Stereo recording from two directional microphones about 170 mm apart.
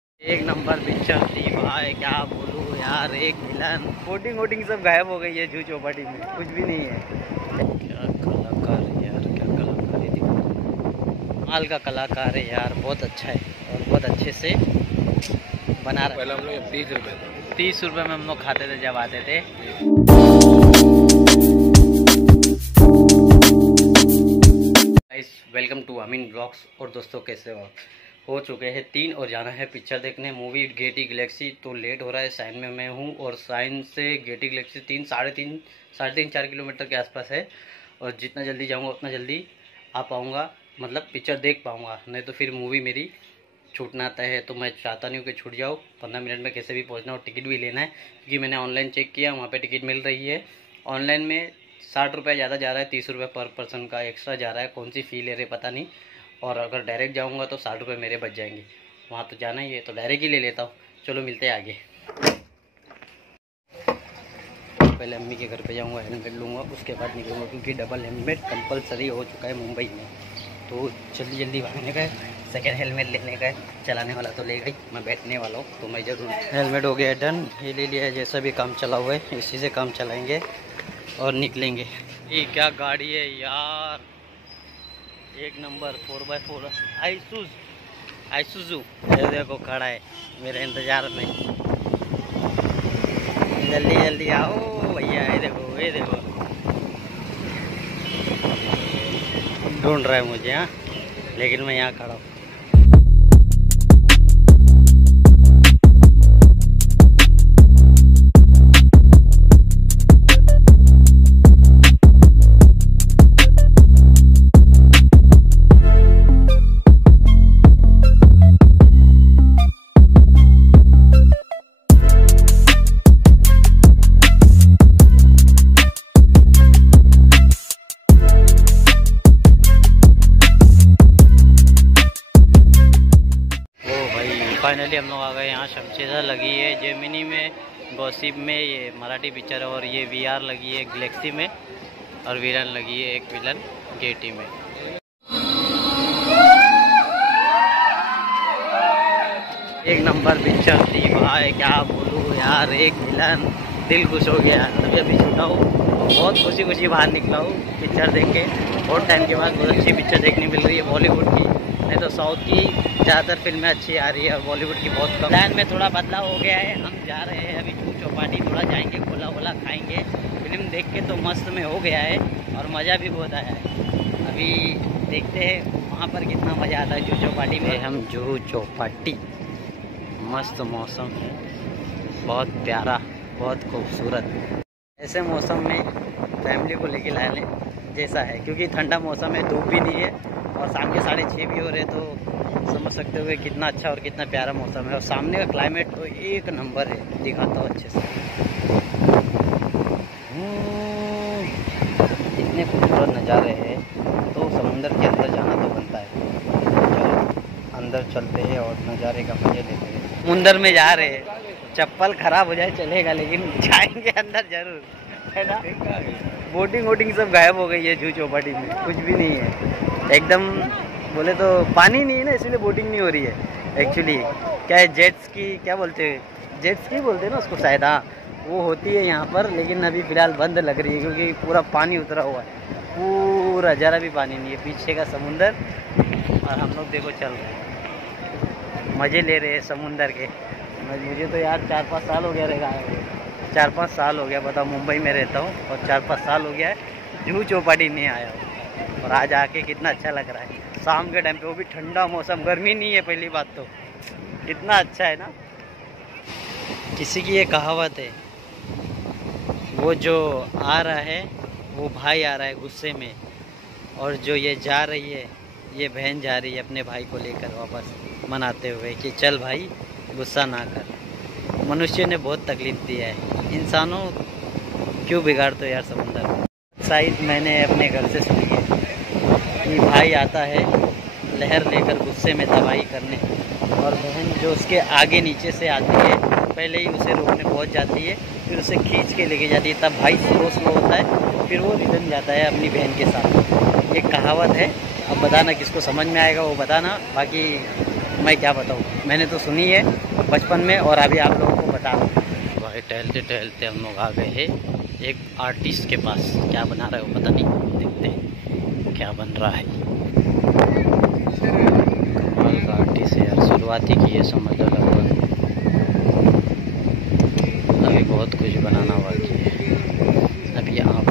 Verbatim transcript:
एक number picture थी भाई, क्या बोलूँ यार, एक मिलन। बोटिंग वोटिंग सब गायब हो गई है जूह चौपाटी में, कुछ भी नहीं है। क्या कलाकार है यार, क्या कलाकारी दिखा रहे, माल का कलाकार है यार, बहुत अच्छा है और बहुत अच्छे से बना रहा है। पहले हम लोग तीस रुपये तीस रुपये में हम लोग खाते थे जब आते थे। Welcome to Amin blogs. और दोस्तों कैसे हो, हो चुके हैं तीन और जाना है पिक्चर देखने, मूवी गेटी गैलेक्सी। तो लेट हो रहा है, साइन में मैं हूँ और साइन से गेटी गैलेक्सी तीन साढ़े तीन साढ़े तीन चार किलोमीटर के आसपास है। और जितना जल्दी जाऊँगा उतना जल्दी आ पाऊँगा, मतलब पिक्चर देख पाऊँगा, नहीं तो फिर मूवी मेरी छूटना आता है। तो मैं चाहता नहीं हूँ कि छूट जाओ, पंद्रह मिनट में कैसे भी पहुँचना और टिकट भी लेना है, क्योंकि मैंने ऑनलाइन चेक किया, वहाँ पर टिकट मिल रही है। ऑनलाइन में साठ रुपये ज़्यादा जा रहा है, तीस रुपये पर पर्सन का एक्स्ट्रा जा रहा है, कौन सी फ़ी ले रहे पता नहीं। और अगर डायरेक्ट जाऊंगा तो साठ रुपये मेरे बच जाएंगे, वहाँ तो जाना ही है, तो डायरेक्ट ही ले लेता हूँ। चलो मिलते हैं आगे। पहले अम्मी के घर पे जाऊंगा, हेलमेट लूँगा, उसके बाद निकलूँगा, क्योंकि डबल हेलमेट कंपलसरी हो चुका है मुंबई में। तो जल्दी जल्दी भागने का है, सेकेंड हेलमेट लेने का है, चलाने वाला तो लेगा ही, मैं बैठने वाला हूँ तो मैं जरूर। हेलमेट हो गया डन, ये ले लिया है, जैसा भी काम चला हुआ है इसी से काम चलाएँगे और निकलेंगे। ये क्या गाड़ी है यार, एक नंबर फोर बाई फोर आइसूज आइसूजू। ये देखो खड़ा है मेरे इंतजार में, जल्दी जल्दी आओ भैया। ये देखो ये देखो ढूंढ रहा है मुझे, हाँ, लेकिन मैं यहाँ खड़ा हूँ। फाइनली हम लोग आ गए यहाँ। शमशेरा लगी है जेमिनी में, गॉसिप में, ये मराठी पिक्चर है, और ये वीआर लगी है गैलेक्सी में, और विलन लगी है एक विलन गेटी में। एक नंबर पिक्चर थी भाई, क्या बोलूँ यार, एक विलन, दिल खुश हो गया। तभी अभी छूटा हूँ, बहुत खुशी खुशी बाहर निकला हूँ पिक्चर देख के। बहुत टाइम के बाद बहुत अच्छी पिक्चर देखने मिल रही है बॉलीवुड की, नहीं तो साउथ की ज़्यादातर फिल्में अच्छी आ रही है और बॉलीवुड की बहुत कम। प्लान में थोड़ा बदलाव हो गया है, हम जा रहे हैं अभी जूह चौपाटी, थोड़ा जाएंगे, खोला वोला खाएंगे। फिल्म देख के तो मस्त में हो गया है और मज़ा भी बहुत आया है। अभी देखते हैं वहाँ पर कितना मज़ा आता है जूह चौपाटी में। हम जूह चौपाटी मस्त मौसम है, बहुत प्यारा, बहुत खूबसूरत। ऐसे मौसम में फैमिली को लेके लाने जैसा है, क्योंकि ठंडा मौसम है, धूप भी नहीं है और शाम के साढ़े छः भी हो रहे, तो समझ सकते हो कितना अच्छा और कितना प्यारा मौसम है। और सामने का क्लाइमेट तो एक नंबर है, दिखाता हूँ अच्छे से। इतने खूबसूरत नज़ारे हैं, तो समुंदर के अंदर जाना तो बनता है। चलो अंदर चलते हैं और नज़ारे का मजे लेते हैं। समुंदर में जा रहे हैं, चप्पल खराब हो जाए चलेगा, लेकिन जाएंगे अंदर जरूर, है ना। बोटिंग वोटिंग सब गायब हो गई है जू चौपाटी में, कुछ भी नहीं है एकदम। बोले तो पानी नहीं है ना, इसलिए बोटिंग नहीं हो रही है। एक्चुअली क्या है, जेट्स की क्या बोलते हैं, जेट्स की बोलते हैं ना उसको शायद, हाँ वो होती है यहाँ पर, लेकिन अभी फ़िलहाल बंद लग रही है क्योंकि पूरा पानी उतरा हुआ है, पूरा जरा भी पानी नहीं है। पीछे का समुंदर और हम लोग देखो चल रहे हैं, मज़े ले रहे हैं समुंदर के। मुझे तो यार चार पाँच साल हो गया रहेगा, चार पाँच साल हो गया, बताओ मुंबई में रहता हूँ और चार पाँच साल हो गया है जूहू चौपाटी नहीं आया हूँ, और आज आके कितना अच्छा लग रहा है। शाम के टाइम पे वो भी ठंडा मौसम, गर्मी नहीं है, पहली बात तो कितना अच्छा है ना। किसी की ये कहावत है, वो जो आ रहा है वो भाई आ रहा है गुस्से में, और जो ये जा रही है ये बहन जा रही है अपने भाई को लेकर वापस मनाते हुए कि चल भाई गुस्सा ना कर। मनुष्य ने बहुत तकलीफ़ दिया है, इंसानों क्यों बिगाड़ते हो यार समुंदर। शायद मैंने अपने घर से सुनी है कि भाई आता है लहर लेकर गुस्से में तबाही करने, और बहन जो उसके आगे नीचे से आती है पहले ही उसे रोकने पहुंच जाती है, फिर उसे खींच के लेके जाती है, तब भाई स्लो स्लो होता है, फिर वो रिटर्न जाता है अपनी बहन के साथ। ये कहावत है, अब बताना किसको समझ में आएगा वो बताना, बाकी मैं क्या बताऊँ, मैंने तो सुनी है बचपन में और अभी आप लोगों को बता रहा हूँ। भाई टहलते टहलते हम लोग आ गए हैं एक आर्टिस्ट के पास, क्या बना रहा है वो पता नहीं, देखते हैं क्या बन रहा है। कमाल का आर्टिस्ट है यार, शुरुआती की है समझ लो लगभग, अभी बहुत कुछ बनाना बाकी है। अभी यहाँ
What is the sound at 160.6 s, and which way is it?
Speech, 20° left (ahead or behind).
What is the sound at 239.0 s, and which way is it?
Speech, 15° left (ahead or behind).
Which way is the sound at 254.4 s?
5° left (ahead or behind).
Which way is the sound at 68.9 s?
15° left (ahead or behind).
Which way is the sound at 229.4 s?
20° left (ahead or behind).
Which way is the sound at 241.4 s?
20° left (ahead or behind).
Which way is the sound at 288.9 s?
5° left (ahead or behind).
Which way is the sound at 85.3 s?
Centre (ahead or behind).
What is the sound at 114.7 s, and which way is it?
Music, centre (ahead or behind).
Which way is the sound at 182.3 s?
10° left (ahead or behind).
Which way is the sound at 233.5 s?
10° left (ahead or behind).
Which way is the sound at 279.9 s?
Centre (ahead or behind).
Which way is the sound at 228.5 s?
20° left (ahead or behind).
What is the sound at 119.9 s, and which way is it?
Music, centre (ahead or behind).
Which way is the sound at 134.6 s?
10° right (ahead or behind).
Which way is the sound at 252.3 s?
15° left (ahead or behind).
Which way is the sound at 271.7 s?
Centre (ahead or behind).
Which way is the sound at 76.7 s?
5° left (ahead or behind).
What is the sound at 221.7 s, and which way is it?
A man's voice, 15° left (ahead or behind).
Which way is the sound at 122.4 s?
Centre (ahead or behind).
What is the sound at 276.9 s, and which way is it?
Speech, 15° left (ahead or behind).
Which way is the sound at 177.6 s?
5° left (ahead or behind).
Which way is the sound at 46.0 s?
15° left (ahead or behind).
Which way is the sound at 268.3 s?
Centre (ahead or behind).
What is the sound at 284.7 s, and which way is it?
Speech, 5° left (ahead or behind).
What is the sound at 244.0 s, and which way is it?
Speech, 10° left (ahead or behind).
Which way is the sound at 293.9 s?
10° left (ahead or behind).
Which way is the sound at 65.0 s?
20° left (ahead or behind).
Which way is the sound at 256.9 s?
Centre (ahead or behind).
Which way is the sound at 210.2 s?
Centre (ahead or behind).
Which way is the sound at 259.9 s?
Centre (ahead or behind).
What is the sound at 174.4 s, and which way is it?
Speech, 10° left (ahead or behind).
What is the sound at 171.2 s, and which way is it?
Speech, 5° left (ahead or behind).